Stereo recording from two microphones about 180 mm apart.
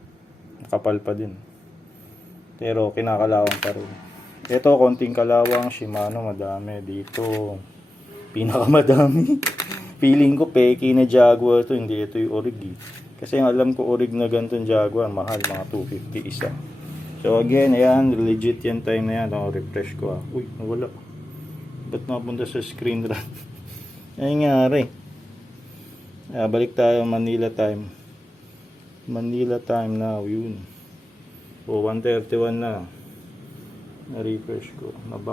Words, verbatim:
Makapal pa din. Pero kinakalawang pa rin. Ito, konting kalawang. Shimano, madami. Dito, pinakamadami. Feeling ko, peki na Jaguar to. Hindi ito yung orig. Eh. Kasi alam ko, orig na ganitong Jaguar. Mahal, mga two fifty isa. So again, ayan. Legit yan time na yan. Ako, refresh ko. Ah. Uy, nawala. Ba't napunta sa screen run? Ay nangyari. Ah, balik tayo Manila time. Manila time now, yun. O, one thirty-one na. Na-refresh ko.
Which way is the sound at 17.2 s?
10° left (ahead or behind).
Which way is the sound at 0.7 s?
5° left (ahead or behind).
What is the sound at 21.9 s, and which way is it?
Speech, 5° left (ahead or behind).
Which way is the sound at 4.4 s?
15° left (ahead or behind).